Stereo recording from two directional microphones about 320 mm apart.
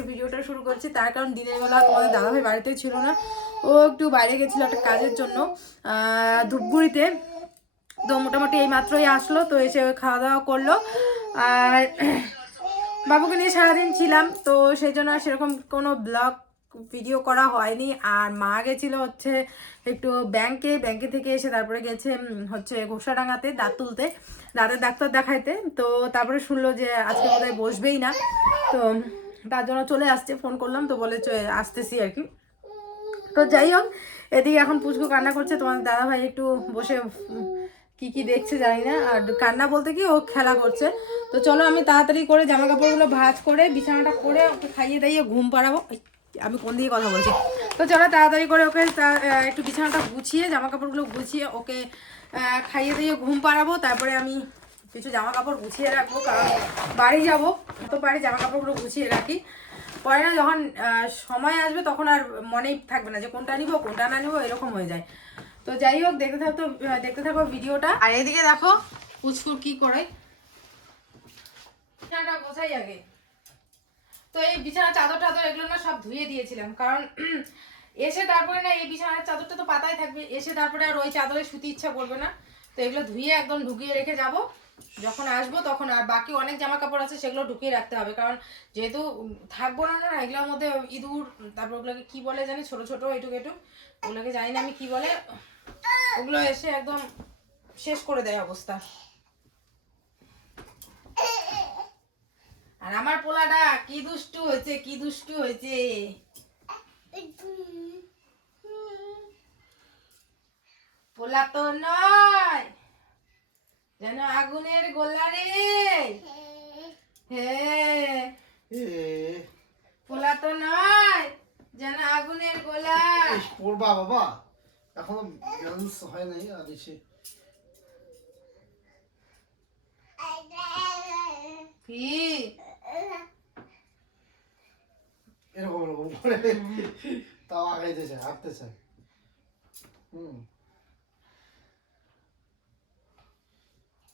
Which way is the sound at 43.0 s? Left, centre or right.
Left.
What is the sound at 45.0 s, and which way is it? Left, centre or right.
A child's voice, left.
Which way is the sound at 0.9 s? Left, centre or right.
Centre.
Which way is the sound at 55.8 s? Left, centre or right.
Centre.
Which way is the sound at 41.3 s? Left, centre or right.
Centre.